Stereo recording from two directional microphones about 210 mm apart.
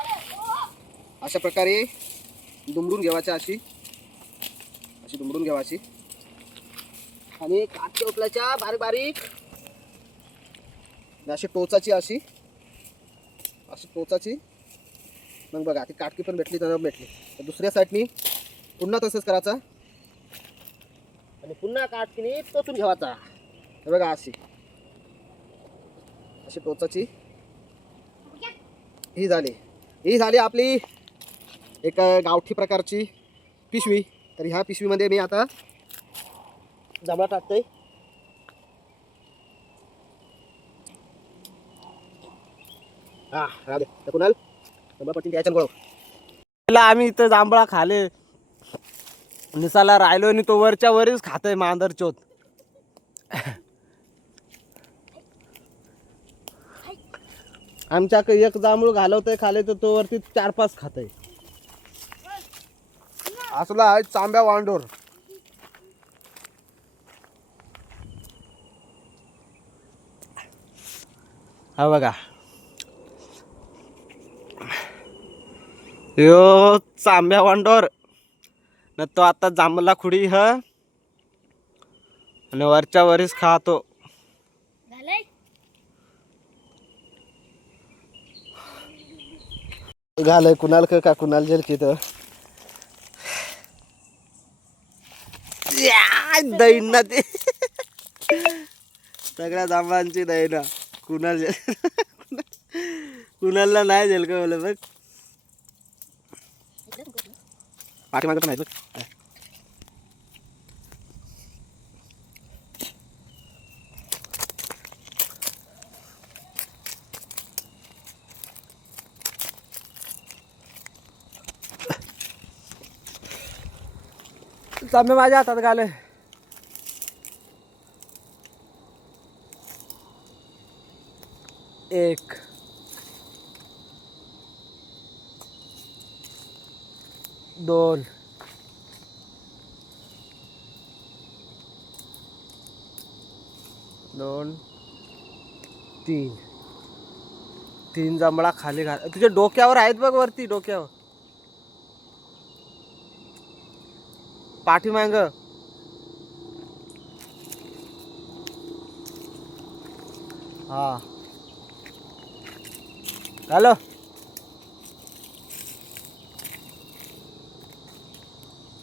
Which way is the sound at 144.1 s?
10° right (ahead or behind).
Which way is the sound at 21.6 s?
Centre (ahead or behind).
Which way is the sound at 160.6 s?
10° right (ahead or behind).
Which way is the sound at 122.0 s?
15° left (ahead or behind).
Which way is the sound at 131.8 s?
5° right (ahead or behind).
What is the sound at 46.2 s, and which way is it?
Speech, 5° left (ahead or behind).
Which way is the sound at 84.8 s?
55° right (ahead or behind).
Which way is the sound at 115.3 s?
5° right (ahead or behind).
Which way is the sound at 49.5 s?
15° left (ahead or behind).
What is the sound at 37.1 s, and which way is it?
Speech, 5° right (ahead or behind).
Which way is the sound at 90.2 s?
20° left (ahead or behind).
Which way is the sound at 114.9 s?
35° left (ahead or behind).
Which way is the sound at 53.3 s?
Centre (ahead or behind).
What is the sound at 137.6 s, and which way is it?
Cricket, 15° right (ahead or behind).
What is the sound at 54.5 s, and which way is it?
Biting, 30° right (ahead or behind).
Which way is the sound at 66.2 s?
Centre (ahead or behind).